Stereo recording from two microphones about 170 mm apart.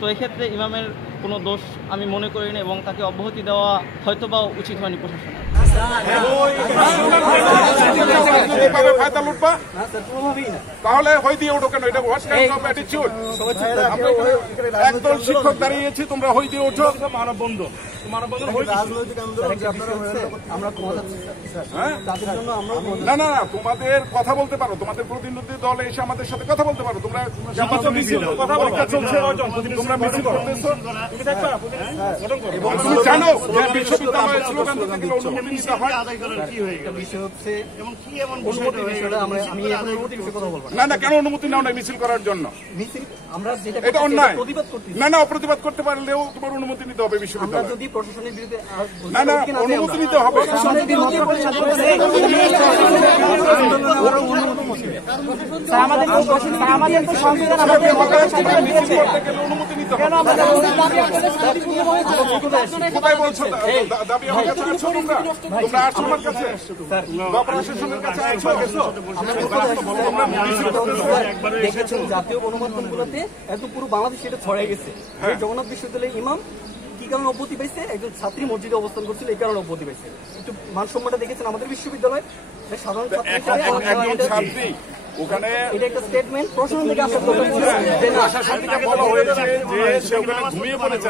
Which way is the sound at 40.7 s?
10° right (ahead or behind).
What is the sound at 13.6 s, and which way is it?
A man's voice, 25° left (ahead or behind).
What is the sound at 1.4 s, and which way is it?
Speech, 10° left (ahead or behind).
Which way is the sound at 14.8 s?
10° right (ahead or behind).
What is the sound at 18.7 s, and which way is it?
A man's voice, 20° left (ahead or behind).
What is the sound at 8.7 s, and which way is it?
A man's voice, centre (ahead or behind).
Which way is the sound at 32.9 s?
10° right (ahead or behind).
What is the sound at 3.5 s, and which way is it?
Speech, 10° left (ahead or behind).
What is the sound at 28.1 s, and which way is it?
A man's voice, 10° right (ahead or behind).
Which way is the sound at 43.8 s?
10° right (ahead or behind).